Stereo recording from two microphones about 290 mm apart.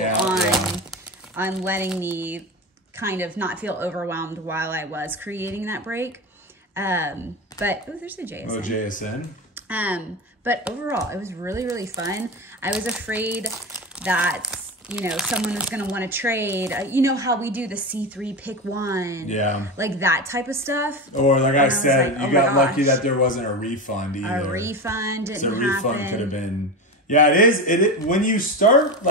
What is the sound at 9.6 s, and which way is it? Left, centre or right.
Speech, centre.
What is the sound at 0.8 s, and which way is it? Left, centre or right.
Speech, centre.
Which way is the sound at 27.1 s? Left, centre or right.
Left.